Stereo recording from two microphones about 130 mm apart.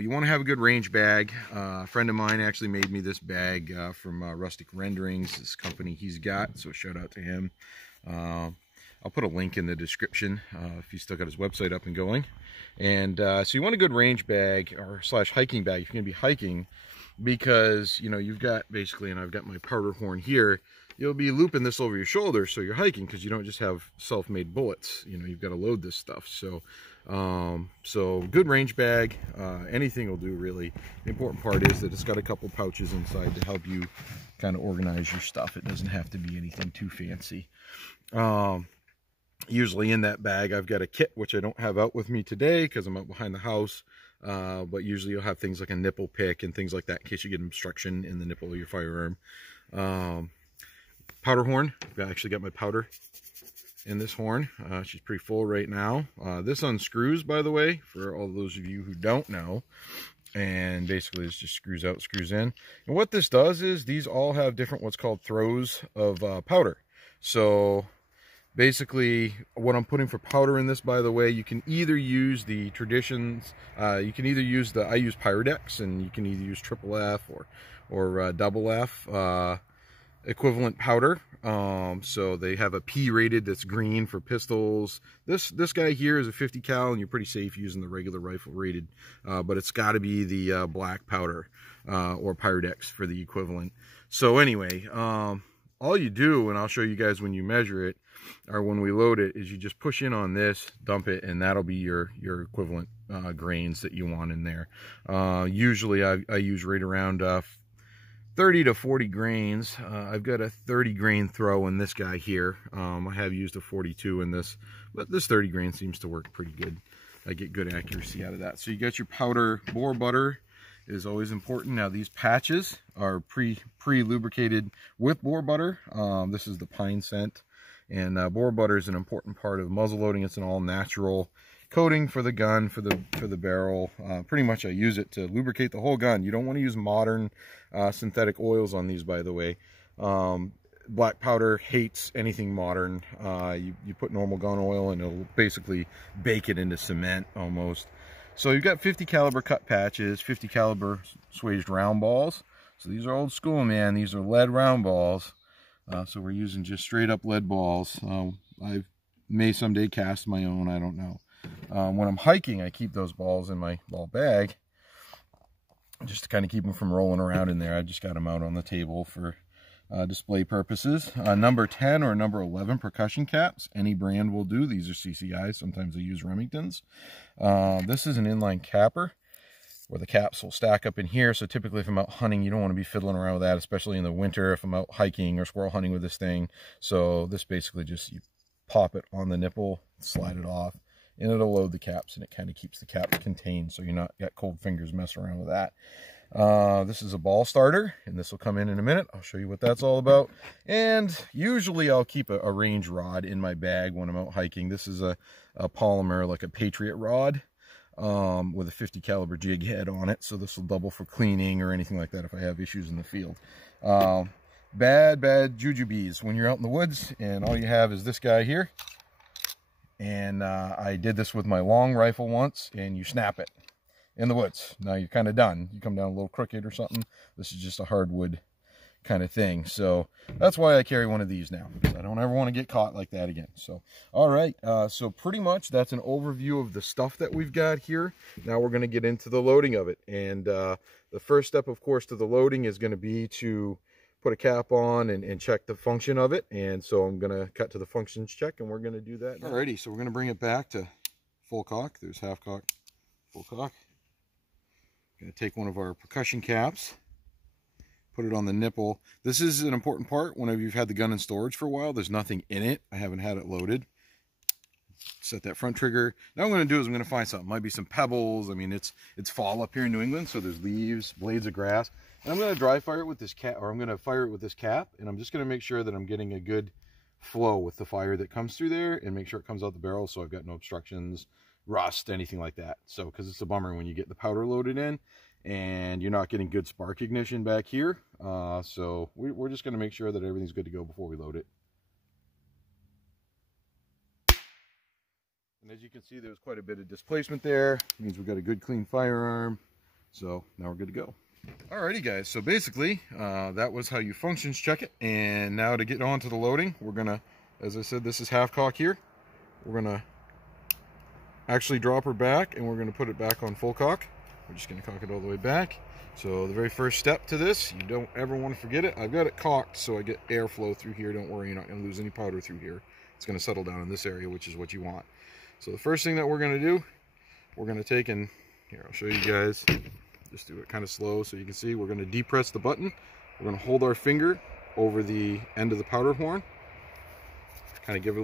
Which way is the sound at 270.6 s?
25° left (ahead or behind).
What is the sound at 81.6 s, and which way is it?
Speech, 15° right (ahead or behind).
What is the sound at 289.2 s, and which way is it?
Speech, 20° left (ahead or behind).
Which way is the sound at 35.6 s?
5° left (ahead or behind).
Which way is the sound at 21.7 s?
5° left (ahead or behind).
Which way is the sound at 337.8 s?
10° right (ahead or behind).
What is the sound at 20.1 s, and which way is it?
Speech, 30° left (ahead or behind).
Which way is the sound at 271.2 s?
15° left (ahead or behind).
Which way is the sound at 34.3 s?
30° left (ahead or behind).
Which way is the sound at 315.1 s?
10° right (ahead or behind).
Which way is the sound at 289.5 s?
5° left (ahead or behind).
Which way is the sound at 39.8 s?
25° left (ahead or behind).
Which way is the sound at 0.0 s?
Centre (ahead or behind).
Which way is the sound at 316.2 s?
5° right (ahead or behind).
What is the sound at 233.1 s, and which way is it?
Speech, 15° right (ahead or behind).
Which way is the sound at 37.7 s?
20° left (ahead or behind).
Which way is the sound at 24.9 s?
40° left (ahead or behind).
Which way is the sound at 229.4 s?
45° left (ahead or behind).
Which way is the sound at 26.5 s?
Centre (ahead or behind).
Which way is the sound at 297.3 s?
Centre (ahead or behind).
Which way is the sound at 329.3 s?
15° right (ahead or behind).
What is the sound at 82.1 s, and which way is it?
Speech, centre (ahead or behind).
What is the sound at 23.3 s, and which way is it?
Speech, 20° left (ahead or behind).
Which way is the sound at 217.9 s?
Centre (ahead or behind).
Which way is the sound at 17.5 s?
30° left (ahead or behind).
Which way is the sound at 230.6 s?
25° left (ahead or behind).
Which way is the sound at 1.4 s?
10° left (ahead or behind).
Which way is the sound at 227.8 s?
40° left (ahead or behind).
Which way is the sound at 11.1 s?
15° left (ahead or behind).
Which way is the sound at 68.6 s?
5° left (ahead or behind).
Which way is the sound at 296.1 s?
Centre (ahead or behind).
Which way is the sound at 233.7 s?
45° right (ahead or behind).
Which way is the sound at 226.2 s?
25° left (ahead or behind).